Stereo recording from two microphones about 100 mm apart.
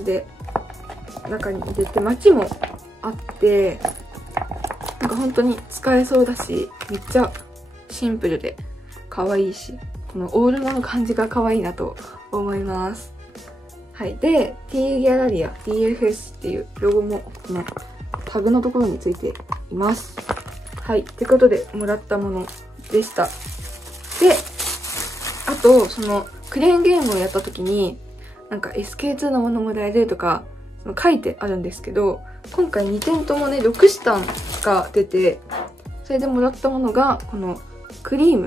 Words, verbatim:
で中に入れて、薪もあってなんか本当に使えそうだし、めっちゃシンプルで可愛いし、このオールマの感じが可愛いなと思います。はい。で T ギャラリア ティーエフエス っていうロゴもこのタグのところについています。はい。ってことでもらったものでした。で、あとそのクレーンゲームをやった時になんか エスケーツー のものもらえるとかその書いてあるんですけど、今回にてんともねろくスタンが出て、それでもらったものがこのクリーム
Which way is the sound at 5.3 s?
20° right (ahead or behind).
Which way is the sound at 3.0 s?
20° right (ahead or behind).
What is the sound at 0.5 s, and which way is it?
Music, centre (ahead or behind).